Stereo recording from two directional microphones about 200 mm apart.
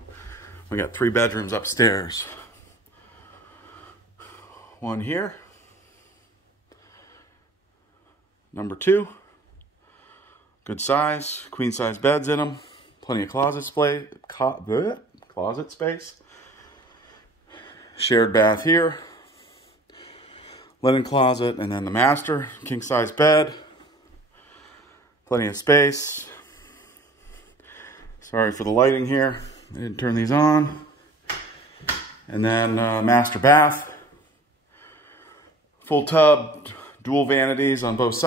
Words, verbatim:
We got three bedrooms upstairs. One here. Number two. Good size, queen size beds in them. Plenty of closet space. Closet space. Shared bath here. Linen closet, and then the master, king size bed. Plenty of space. Sorry for the lighting here. I didn't turn these on. And then uh, master bath. Full tub, dual vanities on both sides.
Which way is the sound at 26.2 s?
10° left (ahead or behind).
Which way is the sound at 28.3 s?
15° left (ahead or behind).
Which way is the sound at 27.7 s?
15° left (ahead or behind).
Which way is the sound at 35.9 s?
10° left (ahead or behind).